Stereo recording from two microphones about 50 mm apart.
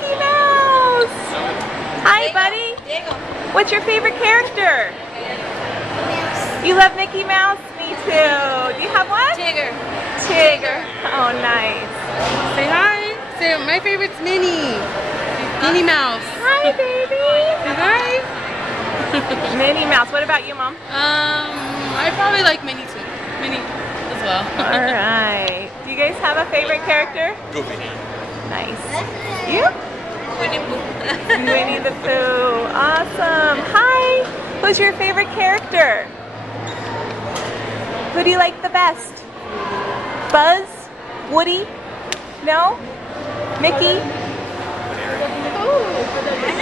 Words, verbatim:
Mouse! Hi, Diego. Buddy. Diego. What's your favorite character? Mouse. You love Mickey Mouse? Me too. Do you have one? Tigger. Tigger. Oh, nice. Say hi. Say my favorite's Minnie. Minnie Mouse. Hi, baby. Say hi. Minnie Mouse. What about you, Mom? Um, I probably like Minnie too. Minnie as well. All right. Do you guys have a favorite character? Goofy. Nice. You? Winnie the Pooh. Winnie the Pooh. Awesome. Hi. Who's your favorite character? Who do you like the best? Buzz? Woody? No? Mickey?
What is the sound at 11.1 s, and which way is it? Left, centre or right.
Speech, right.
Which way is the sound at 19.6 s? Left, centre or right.
Right.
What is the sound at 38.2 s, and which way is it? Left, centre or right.
Speech, right.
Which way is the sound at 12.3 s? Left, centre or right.
Centre.